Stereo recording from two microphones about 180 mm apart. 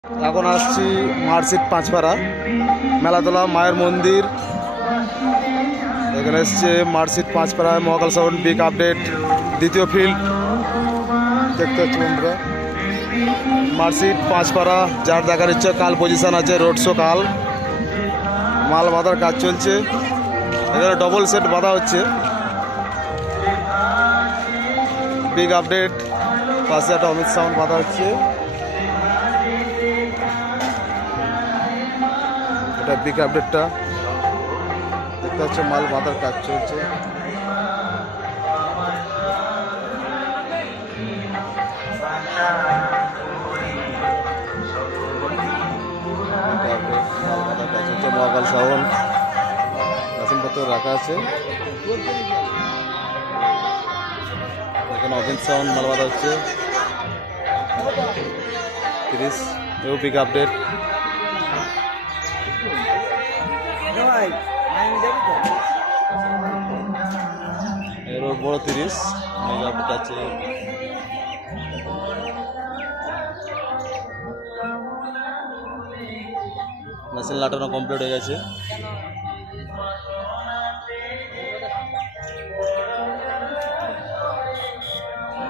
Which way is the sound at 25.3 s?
5° left (ahead or behind).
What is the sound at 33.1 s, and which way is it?
Speech, 10° left (ahead or behind).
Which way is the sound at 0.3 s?
5° left (ahead or behind).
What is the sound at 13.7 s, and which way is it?
Speech, 10° left (ahead or behind).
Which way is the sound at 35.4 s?
Centre (ahead or behind).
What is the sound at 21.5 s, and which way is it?
Speech, 10° left (ahead or behind).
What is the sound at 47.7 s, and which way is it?
Music, 35° left (ahead or behind).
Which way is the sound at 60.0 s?
5° left (ahead or behind).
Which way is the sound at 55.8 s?
5° left (ahead or behind).